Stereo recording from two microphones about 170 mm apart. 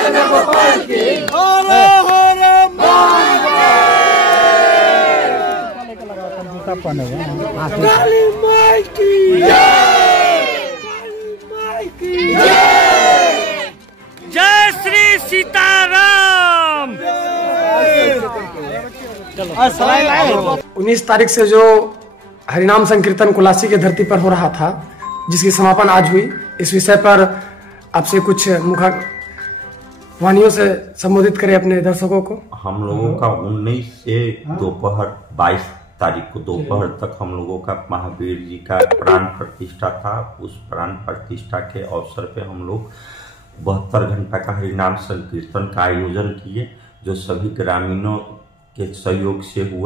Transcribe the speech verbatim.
गोपाल की हर हर काली माई की जय श्री सीताराम। उन्नीस तारीख से जो हरिनाम संकीर्तन कुलासी के धरती पर हो रहा था, जिसकी समापन आज हुई, इस विषय पर आपसे कुछ मुखा वाणियों से संबोधित करें अपने दर्शकों को। हम लोगों का उन्नीस से दोपहर बाईस तारीख को दोपहर तक हम लोगों का महावीर जी का प्राण प्रतिष्ठा था। उस प्राण प्रतिष्ठा के अवसर पे हम लोग बहत्तर घंटा का हरिनाम संकीर्तन का आयोजन किए, जो सभी ग्रामीणों के सहयोग से हुआ।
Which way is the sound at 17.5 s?
85° left.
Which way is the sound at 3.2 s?
30° left (ahead or behind).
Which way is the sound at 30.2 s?
5° right (ahead or behind).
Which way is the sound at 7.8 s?
90° left.